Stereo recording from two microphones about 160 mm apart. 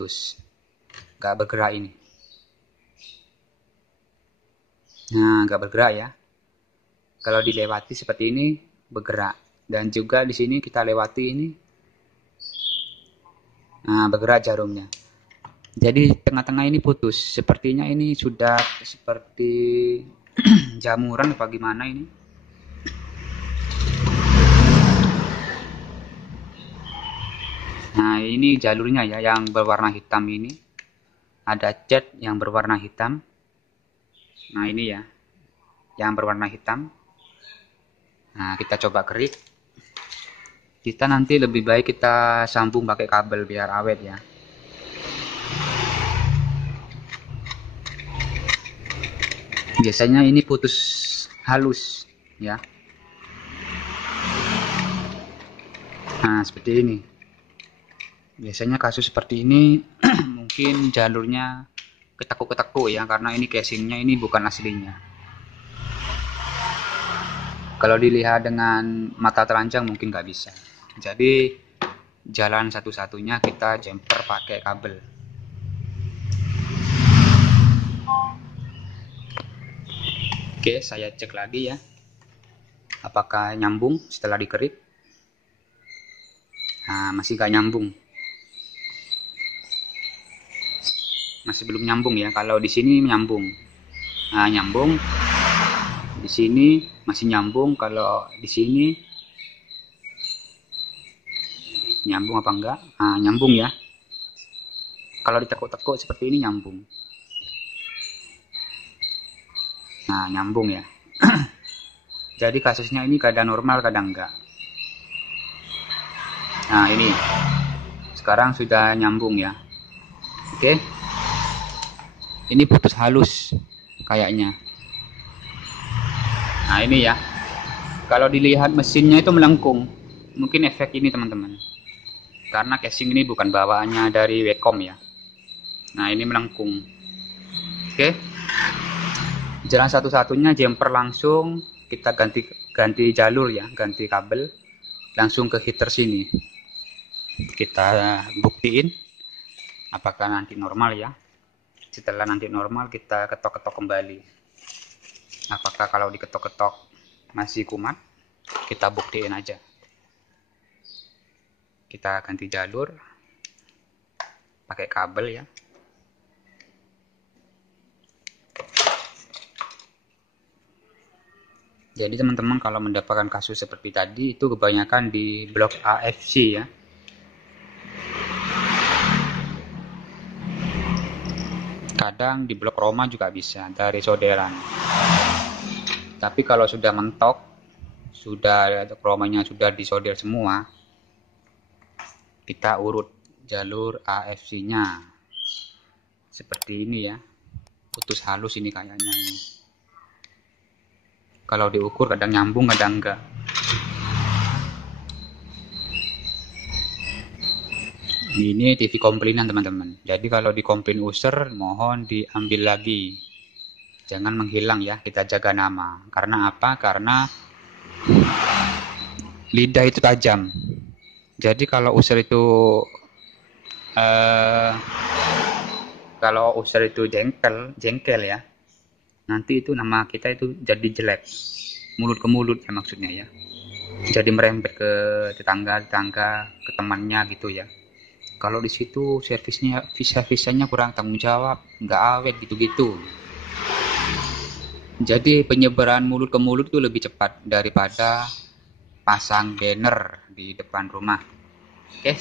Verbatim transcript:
Terus. Gak bergerak ini. Nah, gak bergerak ya. Kalau dilewati seperti ini, bergerak. Dan juga di sini kita lewati ini. Nah, bergerak jarumnya. Jadi tengah-tengah ini putus. Sepertinya ini sudah seperti jamuran apa gimana ini. Nah, ini jalurnya ya yang berwarna hitam ini. Ada cat yang berwarna hitam. Nah, ini ya. Yang berwarna hitam. Nah, kita coba kerik. Kita nanti lebih baik kita sambung pakai kabel biar awet ya. Biasanya ini putus halus ya. Nah, seperti ini. Biasanya kasus seperti ini mungkin jalurnya ketekuk-ketekuk ya, karena ini casingnya ini bukan aslinya. Kalau dilihat dengan mata telanjang mungkin nggak bisa. Jadi jalan satu-satunya kita jumper pakai kabel. Oke, saya cek lagi ya. Apakah nyambung setelah dikerik? Nah, masih gak nyambung. Masih belum nyambung ya. Kalau di sini nyambung. Nah, nyambung. Di sini masih nyambung. Kalau di sini nyambung apa enggak? Nah, nyambung ya. Kalau ditekuk-tekuk seperti ini nyambung. Nah, nyambung ya. Jadi kasusnya ini kadang normal, kadang enggak. Nah, ini. Sekarang sudah nyambung ya. Oke. Ini putus halus kayaknya. Nah, ini ya. Kalau dilihat mesinnya itu melengkung. Mungkin efek ini, teman-teman. Karena casing ini bukan bawaannya dari Wacom ya. Nah, ini melengkung. Oke. Jalan satu-satunya jumper langsung kita ganti ganti jalur ya, ganti kabel langsung ke heater sini. Kita buktiin apakah nanti normal ya. Setelah nanti normal kita ketok-ketok kembali. Apakah kalau diketok-ketok masih kumat, kita buktiin aja. Kita ganti jalur pakai kabel ya. Jadi teman-teman kalau mendapatkan kasus seperti tadi itu kebanyakan di blok A F C ya. Kadang di blok Roma juga bisa dari solderan. Tapi kalau sudah mentok, sudah Romanya sudah disolder semua, kita urut jalur A F C-nya. Seperti ini ya. Putus halus ini kayaknya ini. Kalau diukur kadang nyambung, kadang enggak. Ini T V komplainan teman-teman. Jadi kalau di komplain user mohon diambil lagi. Jangan menghilang ya, kita jaga nama. Karena apa? Karena lidah itu tajam. Jadi kalau user itu uh, kalau user itu jengkel, jengkel ya. Nanti itu nama kita itu jadi jelek, mulut ke mulut ya maksudnya ya, jadi merembet ke tetangga-tetangga, ke temannya gitu ya. Kalau di situ servisnya, visa-visanya kurang tanggung jawab, nggak awet gitu-gitu. Jadi penyebaran mulut ke mulut itu lebih cepat daripada pasang banner di depan rumah.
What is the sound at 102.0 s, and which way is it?
Speech, 10° right (ahead or behind).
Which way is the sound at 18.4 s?
25° right (ahead or behind).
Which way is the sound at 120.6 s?
15° right (ahead or behind).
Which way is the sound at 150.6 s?
20° left (ahead or behind).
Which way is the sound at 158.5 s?
35° left (ahead or behind).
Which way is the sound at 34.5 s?
10° left (ahead or behind).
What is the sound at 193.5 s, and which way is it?
Speech, 30° right (ahead or behind).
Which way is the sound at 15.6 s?
35° right (ahead or behind).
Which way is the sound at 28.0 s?
10° left (ahead or behind).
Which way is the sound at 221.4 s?
50° right (ahead or behind).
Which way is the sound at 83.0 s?
15° right (ahead or behind).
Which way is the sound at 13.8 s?
25° right (ahead or behind).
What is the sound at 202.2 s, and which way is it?
Speech, 5° left (ahead or behind).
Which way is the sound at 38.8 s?
40° left (ahead or behind).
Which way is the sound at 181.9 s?
35° right (ahead or behind).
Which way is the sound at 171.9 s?
25° right (ahead or behind).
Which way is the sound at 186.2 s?
30° right (ahead or behind).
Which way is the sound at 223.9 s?
45° right (ahead or behind).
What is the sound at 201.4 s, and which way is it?
Speech, 30° right (ahead or behind).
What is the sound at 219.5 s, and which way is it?
Speech, 55° right (ahead or behind).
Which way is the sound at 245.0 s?
30° right (ahead or behind).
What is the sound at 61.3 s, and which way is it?
Speech, 5° left (ahead or behind).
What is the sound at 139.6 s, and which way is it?
Speech, 25° right (ahead or behind).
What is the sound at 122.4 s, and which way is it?
Speech, 45° right (ahead or behind).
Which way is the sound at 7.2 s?
20° right (ahead or behind).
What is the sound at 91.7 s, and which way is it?
Speech, 5° right (ahead or behind).